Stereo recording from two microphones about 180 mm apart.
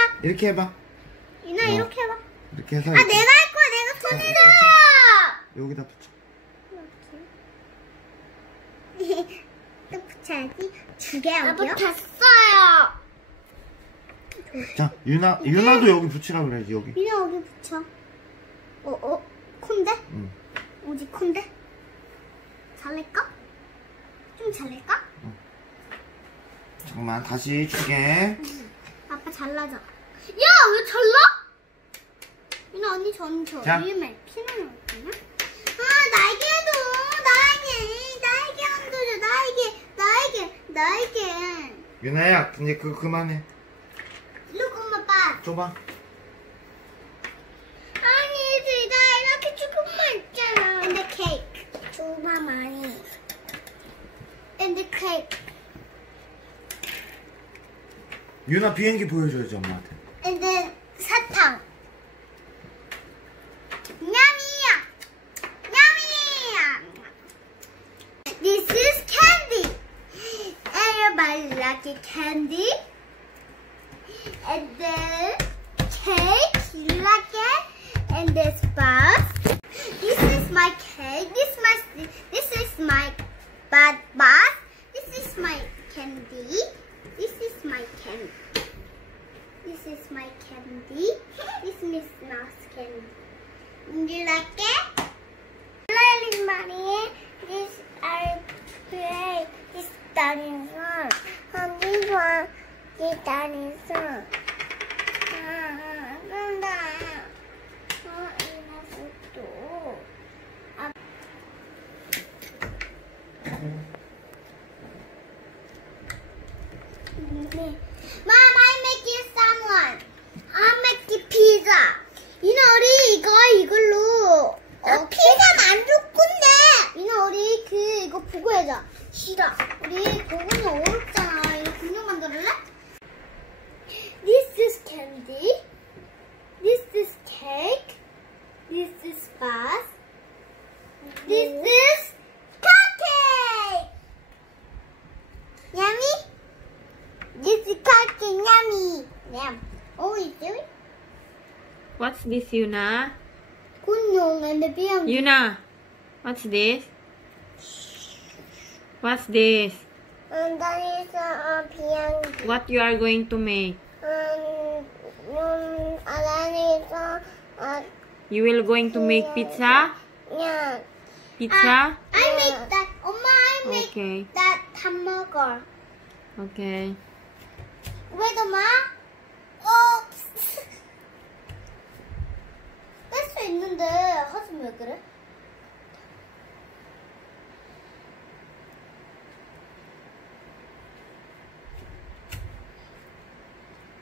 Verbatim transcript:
이렇게 해봐. 이나 어. 이렇게 해봐. 이렇게 해서. 아 이렇게. 내가 할 거야. 내가 손으로. 여기다 붙여. 이렇게. 또 붙여야지. 두 개 여기요? 됐어요. 자, 유나, 유나도 여기 붙이라 그래야지, 여기. 유나 여기 붙여. 어, 어? 콘데? 응. 어디 콘데? 잘릴까? 좀 잘릴까? 응. 잠깐만, 다시 줄게. 응. 아빠 잘라줘. 야, 왜 잘라? 유나 언니 전 줘. 위험해. 피나는 어떠냐? 아, 날개도! 날개! 날개 안 들려, 날개! 날개! 날개! 유나야, 이제 그거 그만해. Look on my back. 줘봐. 아니, 둘 다 이렇게 조금만 있잖아. And the cake. 줘봐, 많이. And the cake. 유나 비행기 보여줘야지, 엄마한테. And then 사탕. 냠이야. 냠이야. This is candy. Everybody like a candy. And then cake, you like it? And this bus. This is my cake. This is my this is my bad bus. This is my candy. This is my candy. This is my candy. This is Mouse candy. You like it? Lily money. This are great. This dinosaur. And this one. This dinosaur. 아, 난다. 어, 이것도. 아. Mom, I'm making someone. I'm making pizza. 이나 우리 이거 이걸로. 어, 피자 만들 건데. 이나 우리 그 이거 보고 해자. 싫어. 우리 그거는 어렵잖아. 이거 분명 만들래? This is candy. This is cake. This is bus. This mm. is cupcake. Yummy. This is cupcake. Yummy. Yum. Oh, is it? What's this, Yuna? 군용 and the 비행. Yuna, what's this? What's this? And that is a 비행기. What you are going to make? Um, um, uh, uh, you will going to make pizza? Yeah. Pizza? Uh, I make that. Oma, I make okay. that hamburger. Okay. Wait, Oma. Oh. 뺄 수 있는데 하지 왜 그래?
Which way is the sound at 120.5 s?
70° right (ahead or behind).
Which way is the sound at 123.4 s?
45° right (ahead or behind).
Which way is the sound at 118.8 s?
25° right (ahead or behind).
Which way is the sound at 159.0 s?
Centre (ahead or behind).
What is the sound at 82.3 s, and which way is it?
Music, 5° right (ahead or behind).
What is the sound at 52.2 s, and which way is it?
Child singing, 40° right (ahead or behind).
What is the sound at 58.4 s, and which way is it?
A man's voice, 60° left (ahead or behind).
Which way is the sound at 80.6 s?
Centre (ahead or behind).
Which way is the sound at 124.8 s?
65° right (ahead or behind).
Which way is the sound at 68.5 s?
Centre (ahead or behind).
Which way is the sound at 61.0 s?
15° right (ahead or behind).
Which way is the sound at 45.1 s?
15° right (ahead or behind).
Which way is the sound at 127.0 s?
25° right (ahead or behind).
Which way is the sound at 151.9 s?
Centre (ahead or behind).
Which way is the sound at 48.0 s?
35° right (ahead or behind).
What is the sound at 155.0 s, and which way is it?
Child singing, centre (ahead or behind).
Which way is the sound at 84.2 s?
10° right (ahead or behind).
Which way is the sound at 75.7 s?
20° right (ahead or behind).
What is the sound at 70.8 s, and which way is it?
Child singing, 5° right (ahead or behind).